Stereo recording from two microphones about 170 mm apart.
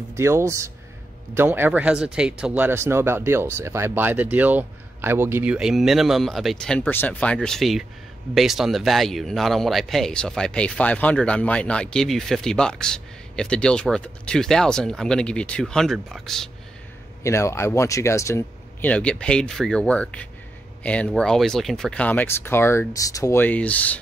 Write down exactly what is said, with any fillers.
deals, don't ever hesitate to let us know about deals. If I buy the deal, I will give you a minimum of a ten percent finder's fee based on the value, not on what I pay. So if I pay five hundred, I might not give you fifty bucks. If the deal's worth two thousand, I'm going to give you two hundred bucks. You know, I want you guys to, you know, get paid for your work. And we're always looking for comics, cards, toys,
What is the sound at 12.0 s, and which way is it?
Speech, centre (ahead or behind).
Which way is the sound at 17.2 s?
15° left (ahead or behind).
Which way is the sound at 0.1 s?
15° right (ahead or behind).